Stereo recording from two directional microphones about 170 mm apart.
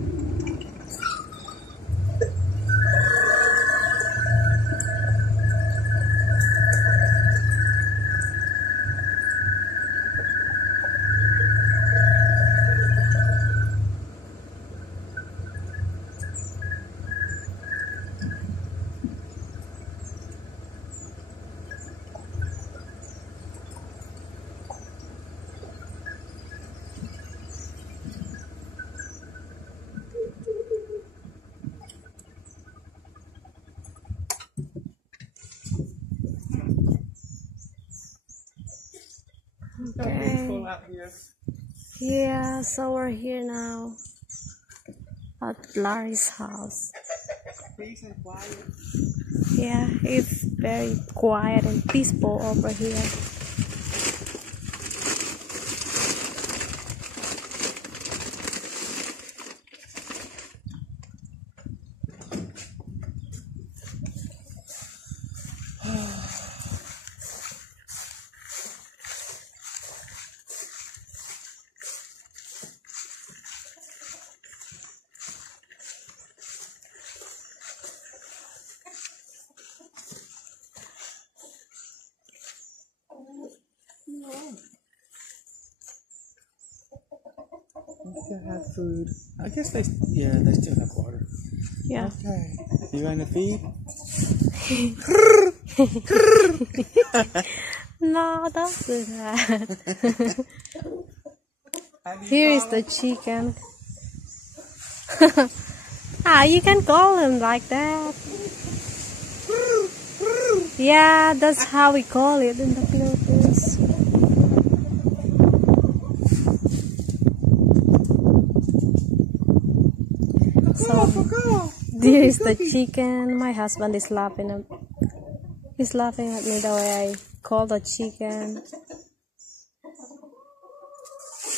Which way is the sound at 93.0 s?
25° right (ahead or behind).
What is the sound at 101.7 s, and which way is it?
Speech, 10° right (ahead or behind).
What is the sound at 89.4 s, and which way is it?
Speech, 30° right (ahead or behind).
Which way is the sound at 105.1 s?
15° right (ahead or behind).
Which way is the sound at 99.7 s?
20° right (ahead or behind).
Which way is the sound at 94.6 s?
10° right (ahead or behind).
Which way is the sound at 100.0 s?
Centre (ahead or behind).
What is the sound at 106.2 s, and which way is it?
Speech, 10° right (ahead or behind).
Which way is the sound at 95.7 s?
5° right (ahead or behind).